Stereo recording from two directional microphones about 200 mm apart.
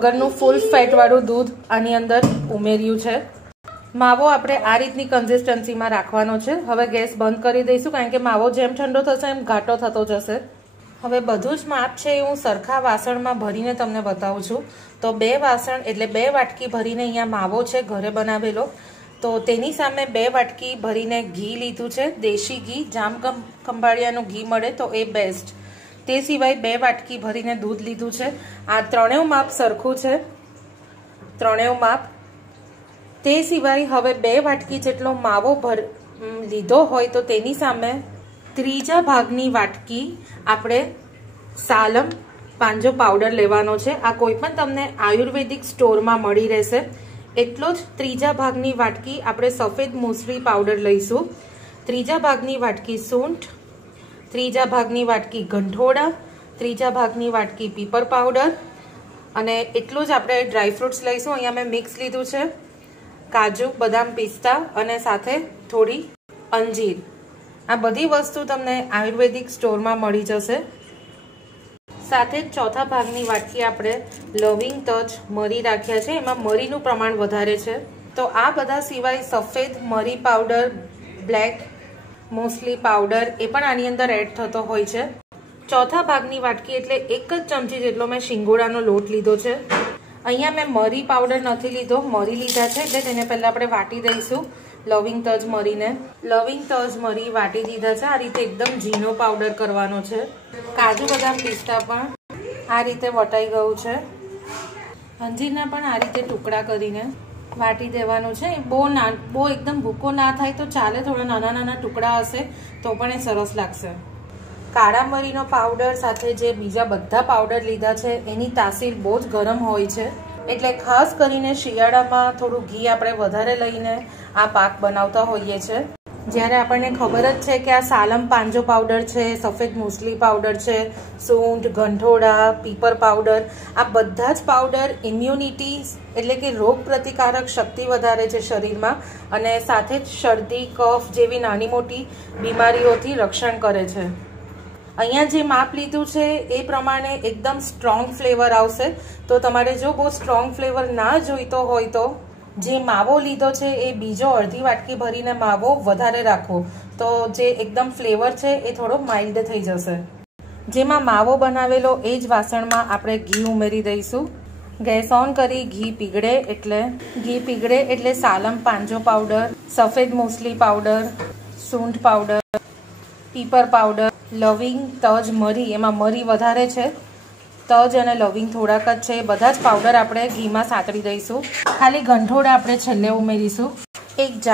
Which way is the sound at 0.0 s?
5° right (ahead or behind).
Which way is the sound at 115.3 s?
15° right (ahead or behind).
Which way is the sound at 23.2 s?
5° right (ahead or behind).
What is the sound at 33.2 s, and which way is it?
A woman's voice, 10° right (ahead or behind).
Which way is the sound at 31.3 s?
10° right (ahead or behind).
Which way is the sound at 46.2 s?
5° right (ahead or behind).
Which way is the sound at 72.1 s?
5° left (ahead or behind).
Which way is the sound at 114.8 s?
15° right (ahead or behind).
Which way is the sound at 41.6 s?
5° right (ahead or behind).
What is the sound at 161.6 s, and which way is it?
A woman's voice, 5° right (ahead or behind).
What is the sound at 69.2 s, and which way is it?
A woman's voice, centre (ahead or behind).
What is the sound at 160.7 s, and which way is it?
A woman's voice, centre (ahead or behind).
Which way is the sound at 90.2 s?
5° right (ahead or behind).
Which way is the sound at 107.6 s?
20° right (ahead or behind).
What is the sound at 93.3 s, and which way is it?
A woman's voice, 10° right (ahead or behind).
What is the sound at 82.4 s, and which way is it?
A woman's voice, 5° right (ahead or behind).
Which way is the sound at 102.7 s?
15° right (ahead or behind).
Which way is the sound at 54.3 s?
Centre (ahead or behind).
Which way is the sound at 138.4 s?
15° right (ahead or behind).